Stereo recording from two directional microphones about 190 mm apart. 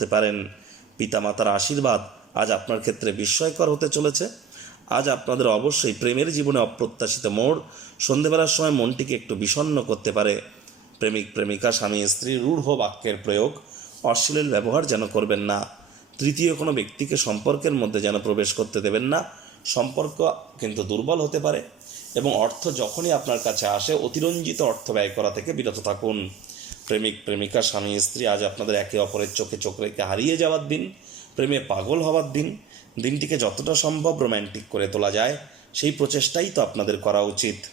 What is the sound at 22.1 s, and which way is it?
Speech, 25° right (ahead or behind).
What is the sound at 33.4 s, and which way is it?
Speech, 20° right (ahead or behind).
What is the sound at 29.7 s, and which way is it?
Speech, 30° right (ahead or behind).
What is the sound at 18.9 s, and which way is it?
Speech, 15° right (ahead or behind).